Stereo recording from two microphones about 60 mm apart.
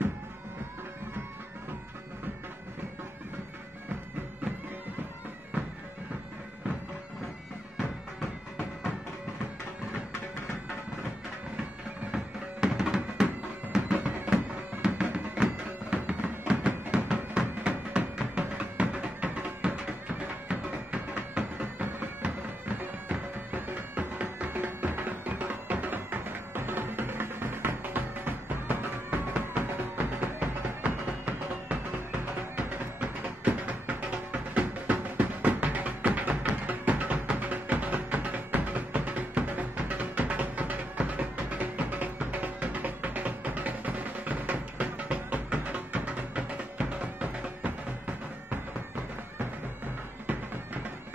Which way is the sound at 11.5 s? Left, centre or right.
Centre.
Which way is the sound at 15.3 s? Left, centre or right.
Centre.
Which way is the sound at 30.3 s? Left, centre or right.
Right.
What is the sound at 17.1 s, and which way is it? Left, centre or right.
Music, centre.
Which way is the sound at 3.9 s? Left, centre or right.
Right.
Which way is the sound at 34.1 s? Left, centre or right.
Right.